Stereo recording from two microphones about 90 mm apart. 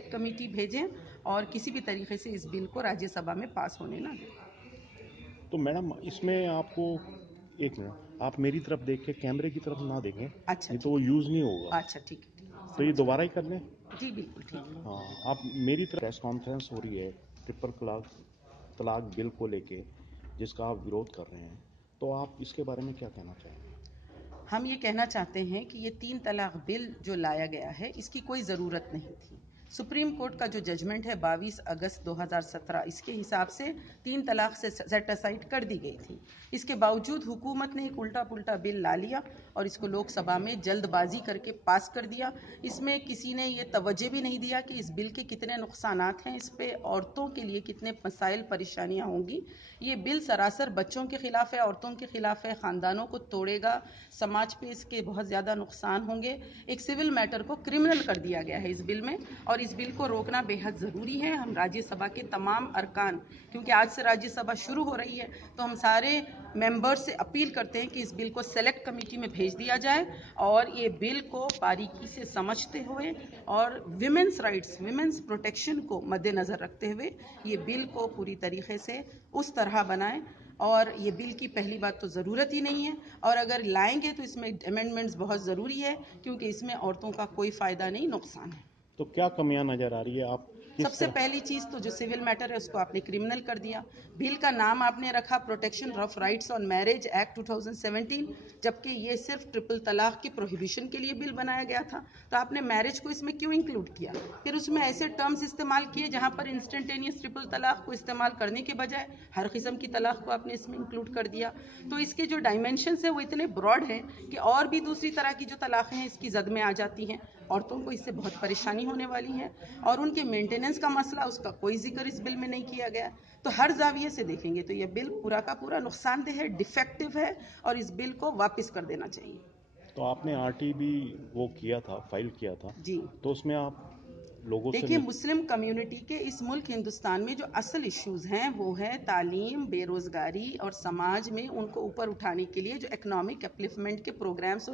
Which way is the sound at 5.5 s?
90° left.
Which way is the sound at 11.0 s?
65° left (ahead or behind).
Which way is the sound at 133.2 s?
75° left (ahead or behind).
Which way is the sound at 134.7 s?
35° left (ahead or behind).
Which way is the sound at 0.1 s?
25° left (ahead or behind).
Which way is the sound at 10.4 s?
30° left (ahead or behind).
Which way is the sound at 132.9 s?
30° left (ahead or behind).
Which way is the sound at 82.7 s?
35° left (ahead or behind).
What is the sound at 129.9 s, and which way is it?
A man's voice, 70° left (ahead or behind).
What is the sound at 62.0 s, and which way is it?
A woman's voice, 25° left (ahead or behind).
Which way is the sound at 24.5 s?
35° left (ahead or behind).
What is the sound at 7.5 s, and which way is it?
A man's voice, 90° left.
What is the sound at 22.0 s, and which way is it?
Speech, 70° left (ahead or behind).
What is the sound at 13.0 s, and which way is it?
Speech, 60° left (ahead or behind).